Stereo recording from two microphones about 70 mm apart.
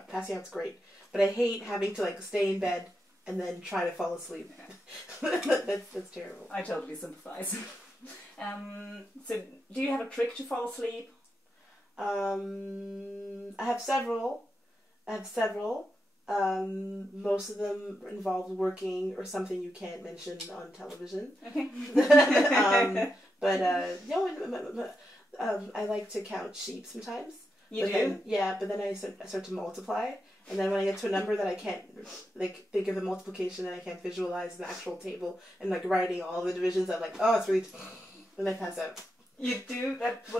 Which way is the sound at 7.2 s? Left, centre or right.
Left.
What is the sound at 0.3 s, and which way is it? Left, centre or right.
A woman's voice, centre.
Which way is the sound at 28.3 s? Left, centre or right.
Centre.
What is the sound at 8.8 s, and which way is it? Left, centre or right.
Speech, centre.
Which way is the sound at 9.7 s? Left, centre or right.
Centre.